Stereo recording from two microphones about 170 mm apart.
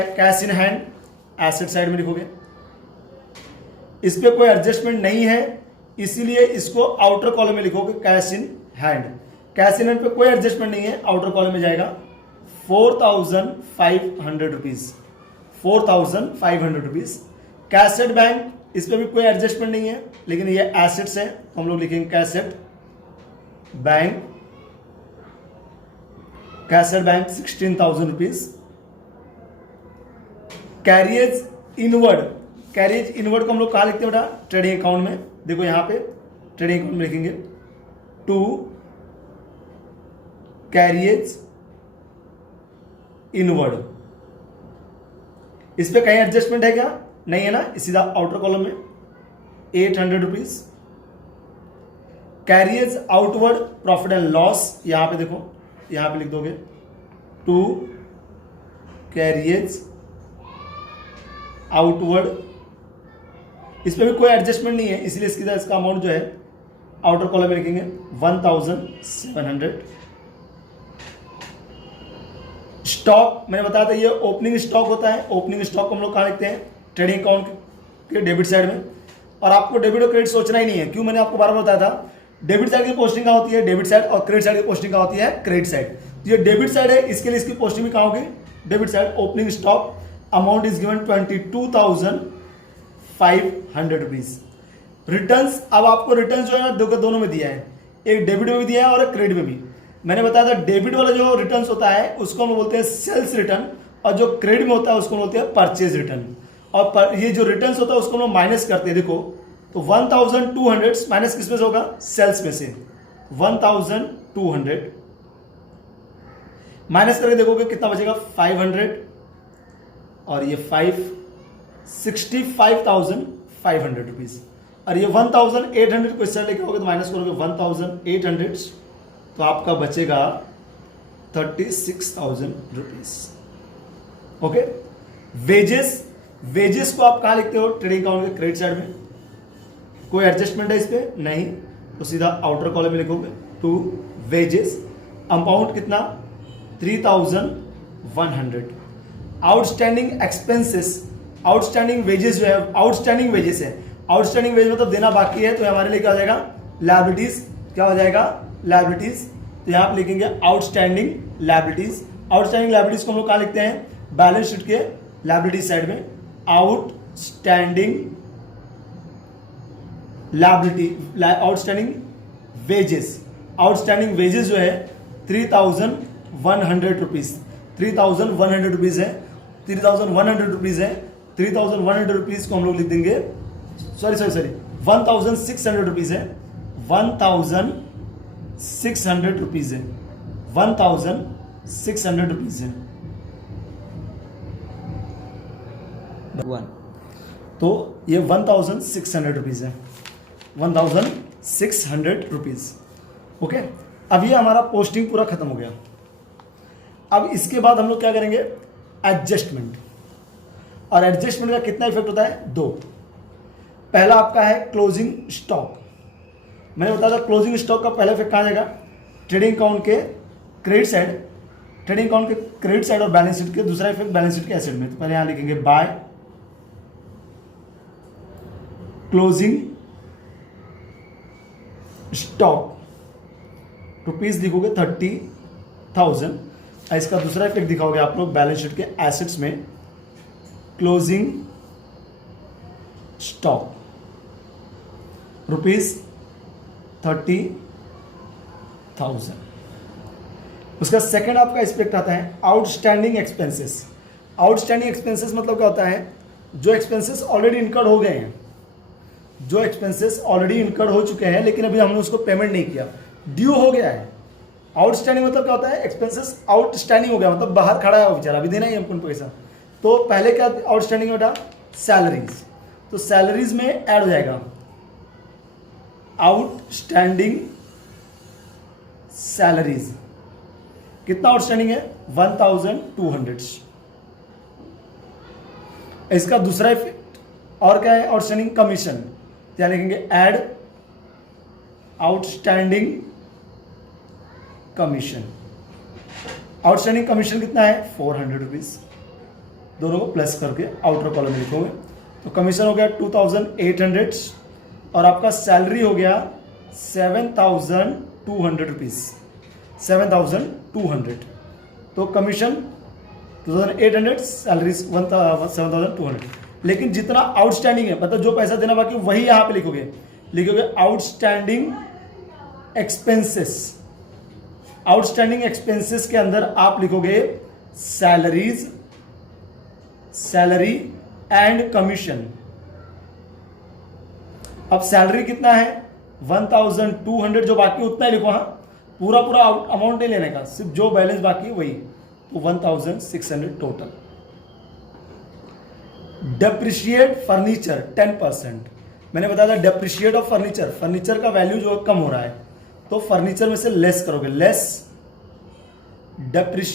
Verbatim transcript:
Cash in hand asset side में लिखोगे। इस पे कोई एडजस्टमेंट नहीं है इसीलिए इसको आउटर कॉलम में लिखोगे cash in hand. Cash in hand पे कोई एडजस्टमेंट नहीं है, आउटर कॉलम में जाएगा four thousand five hundred rupees four thousand five hundred rupees. Cash at bank, इस पे भी कोई एडजस्टमेंट नहीं है लेकिन ये एसेट्स है तो हम लोग लिखेंगे cash at bank. Cash at bank sixteen thousand rupees. Carriage inward, carriage inward को हम लोग कहाँ लिखते हैं बेटा? ट्रेडिंग अकाउंट में। देखो यहाँ पे ट्रेडिंग अकाउंट में लिखेंगे टू कैरियज इनवर्ड। इस पे कहीं एडजस्टमेंट है क्या? नहीं है ना, सीधा आउटर कॉलम में eight hundred rupees. Carriage outward profit and loss, यहां पे देखो यहां पे लिख दोगे टू कैरियज आउटवर्ड। इस पे भी कोई एडजस्टमेंट नहीं है इसलिए इसकी इसका अमाउंट जो है आउटर कॉलम में लिखेंगे one thousand seven hundred. Stock मैंने बताया था ये ओपनिंग स्टॉक होता है। ओपनिंग स्टॉक को हम लोग कहाँ लिखते हैं? ट्रेडिंग अकाउंट के डेबिट साइड में। और आपको डेबिट और क्रेडिट सोचना ही नहीं है, क्यों? मैंने आपको बार बार बताया था डेबिट साइड की पोस्टिंग कहाँ होती है? Debit side. और क्रेडिट साइड की पोस्टिंग कहाँ होती है? Credit side. ये डेबिट साइड है इसके लिए इसकी पोस्टिंग भी कहाँ होगी? Debit side. Opening stock amount is given twenty two thousand five hundred rupees. Returns, अब आपको रिटर्न्स जो है दो दोनों में दिया है, एक डेबिट में भी दिया है और एक क्रेडिट में भी। मैंने बताया था डेबिट वाला जो रिटर्न्स होता है उसको हम बोलते हैं सेल्स रिटर्न और जो क्रेडिट में होता है उसको बोलते हैं परचेज रिटर्न। और पर, ये जो रिटर्न्स होता है उसको हम माइनस करते हैं। देखो तो one thousand two hundred minus किस में से होगा? सेल्स में से। One thousand two hundred minus करके देखोगे कितना बचेगा? फाइव हंड्रेड और ये five sixty five thousand five hundred rupees. और ये वन थाउजेंड एट हंड्रेड को इस साइड लेके होगे तो माइनस करोगे वन थाउजेंड एट हंड्रेड तो आपका बचेगा thirty six thousand rupees. Okay. Wages, wages को आप कहाँ लिखते हो? ट्रेडिंग अकाउंट के क्रेडिट साइड में। कोई एडजस्टमेंट है इस पे? नहीं, तो सीधा आउटर कॉलम में लिखोगे टू वेजेस। अमाउंट कितना? Three thousand one hundred. Outstanding expenses, outstanding wages जो है आउटस्टैंडिंग वेजेस है। आउटस्टैंडिंग वेज मतलब देना बाकी है तो हमारे लिए क्या हो जाएगा? लायबिलिटीज। क्या हो जाएगा? लायबिलिटीज। तो यहां पे लिखेंगे आउटस्टैंडिंग लायबिलिटीज। आउटस्टैंडिंग लायबिलिटीज को हम लोग कहां लिखते हैं? बैलेंस शीट के लायबिलिटीज साइड में। Outstanding liability, outstanding wages. Outstanding wages जो है three thousand one hundred rupees three thousand one hundred rupees है three thousand one hundred rupees है three thousand one hundred rupees को हम लोग लिख देंगे, sorry sorry sorry one thousand six hundred rupees है one thousand six hundred rupees है one thousand six hundred rupees है। वन तो ये one thousand six hundred rupees है, one thousand six hundred rupees. Okay, अब ये हमारा पोस्टिंग पूरा खत्म हो गया। अब इसके बाद हम लोग क्या करेंगे, एडजस्टमेंट। और एडजस्टमेंट का कितना इफेक्ट होता है, दो। पहला आपका है क्लोजिंग स्टॉक। मैंने बताया था क्लोजिंग स्टॉक का पहला इफेक्ट कहाँ जाएगा, ट्रेडिंग अकाउंट के क्रेडिट साइड, ट्रेडिंग अकाउंट के क्रेडिट साइड और बैलेंस शीट के। दूसरा इफेक्ट बैलेंस शीट के एसेट में। तो पहले यहां लिखेंगे बाय क्लोजिंग स्टॉक, रुपीज लिखोगे थर्टी थाउजेंड। इसका दूसरा इफेक्ट दिखाओगे आप लोग बैलेंस शीट के एसेट्स में, closing stock rupees thirty thousand. उसका सेकंड आपका एक्सपेक्ट आता है आउटस्टैंडिंग एक्सपेंसेस। आउटस्टैंडिंग एक्सपेंसेस मतलब क्या होता है, जो एक्सपेंसेस ऑलरेडी इनकर्ड हो गए हैं, जो एक्सपेंसेस ऑलरेडी इनकर्ड हो चुके हैं लेकिन अभी हमने उसको पेमेंट नहीं किया, ड्यू हो गया है। आउटस्टैंडिंग मतलब क्या होता है, एक्सपेंसेस आउटस्टैंडिंग हो गया, मतलब बाहर खड़ा है बेचारा, अभी देना ही हमको पैसा। तो पहले क्या आउटस्टैंडिंग में बेटा, सैलरीज। तो सैलरीज में ऐड हो जाएगा आउटस्टैंडिंग सैलरीज। कितना आउटस्टैंडिंग है, वन थाउजेंड टू हंड्रेड। इसका दूसरा इफेक्ट और क्या है, आउटस्टैंडिंग कमीशन। क्या लिखेंगे, add outstanding commission. Outstanding commission कितना है, फोर हंड्रेड रुपीज। दोनों को प्लस करके आउटर कॉलम में लिखोगे। तो कमीशन हो गया टू थाउजेंड एट हंड्रेड और आपका सैलरी हो गया seven thousand two hundred rupees, seven thousand two hundred. तो commission two thousand eight hundred, salary one seven thousand two hundred. लेकिन जितना आउटस्टैंडिंग है, मतलब जो पैसा देना बाकी वही यहां पे लिखोगे, लिखोगे आउटस्टैंडिंग एक्सपेंसेस। आउटस्टैंडिंग एक्सपेंसेस के अंदर आप लिखोगे सैलरीज, सैलरी एंड कमीशन। अब सैलरी कितना है, वन थाउजेंड टू हंड्रेड, जो बाकी उतना ही लिखो। हाँ, पूरा पूरा अमाउंट नहीं लेने का, सिर्फ जो बैलेंस बाकी है वही। तो one thousand six hundred total. Depreciate furniture ten percent. मैंने बताया था डेप्रिशिएट ऑफ फर्नीचर, फर्नीचर का वैल्यू जो कम हो रहा है तो फर्नीचर में से लेस करोगे, लेस डेप्रिशिएट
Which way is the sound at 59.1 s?
50° left (ahead or behind).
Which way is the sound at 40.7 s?
55° left (ahead or behind).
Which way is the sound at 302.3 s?
55° left (ahead or behind).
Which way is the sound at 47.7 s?
55° left (ahead or behind).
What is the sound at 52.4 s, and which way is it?
Speech, 55° left (ahead or behind).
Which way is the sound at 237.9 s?
50° left (ahead or behind).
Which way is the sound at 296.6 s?
55° left (ahead or behind).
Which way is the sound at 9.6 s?
55° left (ahead or behind).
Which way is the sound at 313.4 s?
55° left (ahead or behind).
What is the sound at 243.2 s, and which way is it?
Speech, 45° left (ahead or behind).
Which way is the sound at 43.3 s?
50° left (ahead or behind).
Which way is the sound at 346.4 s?
55° left (ahead or behind).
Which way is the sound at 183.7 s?
50° left (ahead or behind).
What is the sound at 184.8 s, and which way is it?
A man's voice, 50° left (ahead or behind).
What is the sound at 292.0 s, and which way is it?
Speech, 55° left (ahead or behind).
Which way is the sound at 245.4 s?
45° left (ahead or behind).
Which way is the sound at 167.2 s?
50° left (ahead or behind).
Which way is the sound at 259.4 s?
60° left (ahead or behind).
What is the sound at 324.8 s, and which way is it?
Speech, 55° left (ahead or behind).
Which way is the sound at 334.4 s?
55° left (ahead or behind).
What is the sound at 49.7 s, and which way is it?
Speech, 55° left (ahead or behind).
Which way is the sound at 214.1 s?
50° left (ahead or behind).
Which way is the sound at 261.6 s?
55° left (ahead or behind).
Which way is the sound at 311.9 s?
55° left (ahead or behind).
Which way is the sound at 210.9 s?
50° left (ahead or behind).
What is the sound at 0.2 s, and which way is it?
Speech, 60° left (ahead or behind).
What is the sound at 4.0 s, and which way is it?
A man's voice, 55° left (ahead or behind).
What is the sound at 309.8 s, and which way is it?
Speech, 55° left (ahead or behind).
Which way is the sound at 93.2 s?
55° left (ahead or behind).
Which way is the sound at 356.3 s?
55° left (ahead or behind).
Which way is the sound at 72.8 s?
55° left (ahead or behind).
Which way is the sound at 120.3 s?
50° left (ahead or behind).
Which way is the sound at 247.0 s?
45° left (ahead or behind).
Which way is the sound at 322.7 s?
55° left (ahead or behind).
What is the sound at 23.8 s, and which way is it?
A man's voice, 55° left (ahead or behind).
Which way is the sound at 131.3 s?
55° left (ahead or behind).